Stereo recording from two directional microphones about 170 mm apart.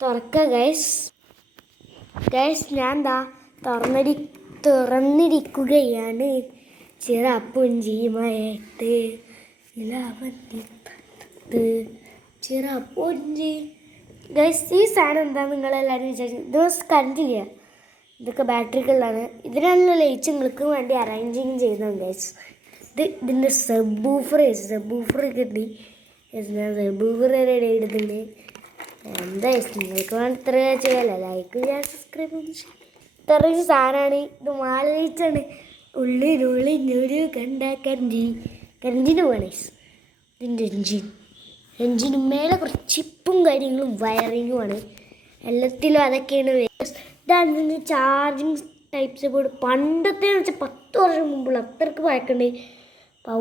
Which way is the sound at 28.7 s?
85° left.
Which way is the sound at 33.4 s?
Centre (ahead or behind).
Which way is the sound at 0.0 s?
15° right (ahead or behind).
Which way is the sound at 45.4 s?
15° right (ahead or behind).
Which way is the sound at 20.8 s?
15° right (ahead or behind).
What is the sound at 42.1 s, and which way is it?
A woman's voice, centre (ahead or behind).